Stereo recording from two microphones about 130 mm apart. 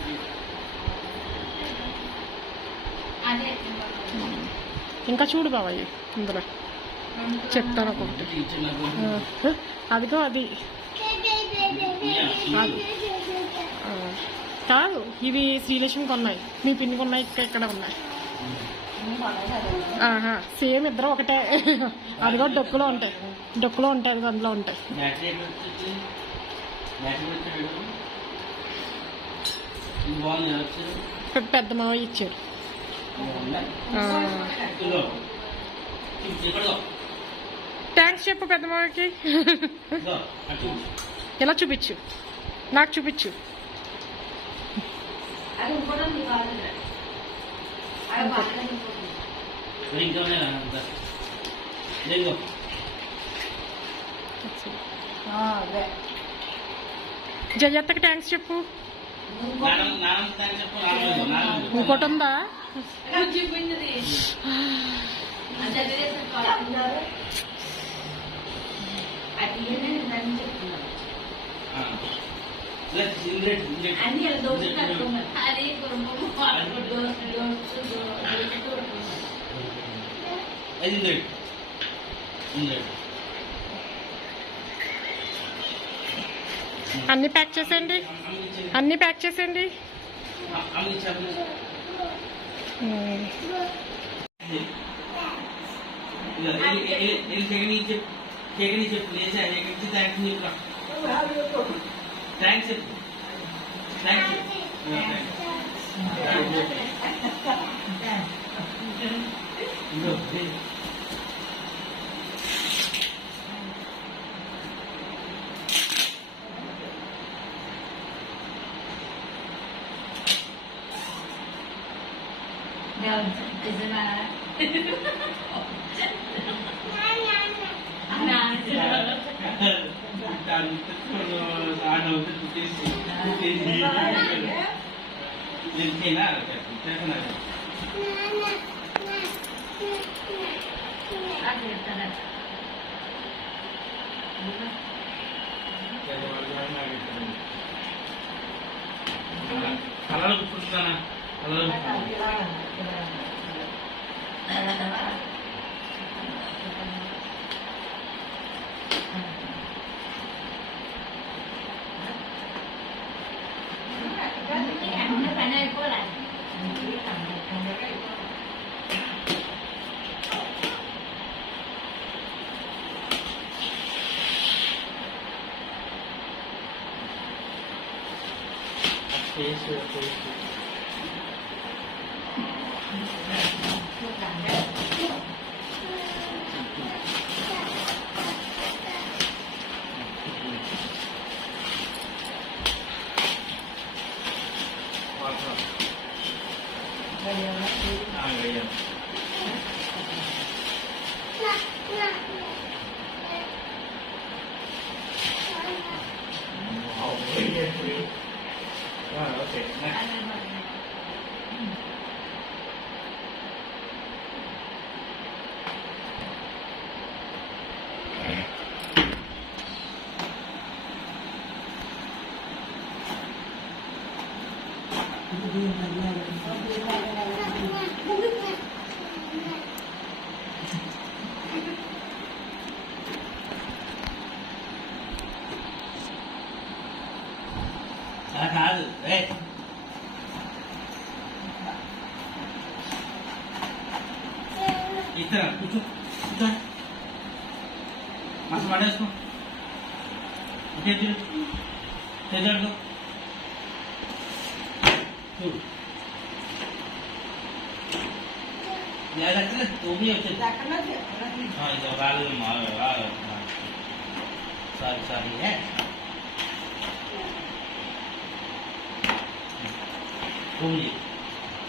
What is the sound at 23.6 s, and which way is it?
Speech, 50° right (ahead or behind).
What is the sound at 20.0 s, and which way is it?
A woman's voice, 20° right (ahead or behind).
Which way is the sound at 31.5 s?
50° right (ahead or behind).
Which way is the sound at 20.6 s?
40° right (ahead or behind).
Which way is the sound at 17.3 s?
35° right (ahead or behind).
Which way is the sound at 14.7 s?
45° right (ahead or behind).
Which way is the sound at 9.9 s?
30° right (ahead or behind).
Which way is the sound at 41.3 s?
25° right (ahead or behind).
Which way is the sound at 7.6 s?
20° right (ahead or behind).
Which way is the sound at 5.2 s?
50° right (ahead or behind).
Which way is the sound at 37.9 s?
20° right (ahead or behind).